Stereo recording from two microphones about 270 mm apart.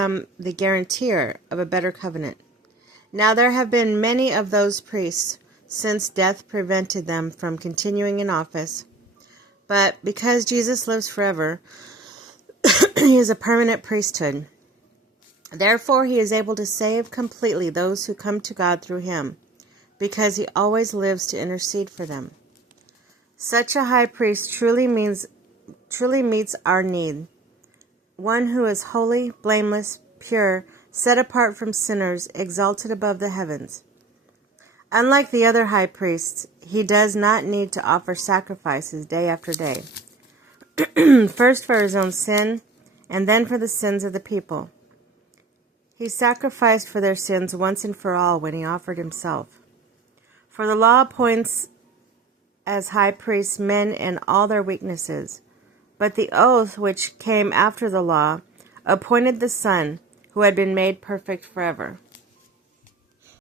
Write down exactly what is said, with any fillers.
um, the guarantor of a better covenant. Now there have been many of those priests since death prevented them from continuing in office. But because Jesus lives forever, he is a permanent priesthood. Therefore, he is able to save completely those who come to God through him, because he always lives to intercede for them. Such a high priest truly means, truly meets our need. One who is holy, blameless, pure, set apart from sinners, exalted above the heavens. Unlike the other high priests, he does not need to offer sacrifices day after day, first for his own sin, and then for the sins of the people. He sacrificed for their sins once and for all when he offered himself. For the law appoints as high priests men in all their weaknesses, but the oath which came after the law appointed the Son, who had been made perfect forever.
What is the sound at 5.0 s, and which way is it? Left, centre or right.
Speech, centre.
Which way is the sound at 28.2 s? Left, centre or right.
Centre.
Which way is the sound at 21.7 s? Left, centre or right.
Right.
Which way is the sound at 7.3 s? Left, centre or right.
Centre.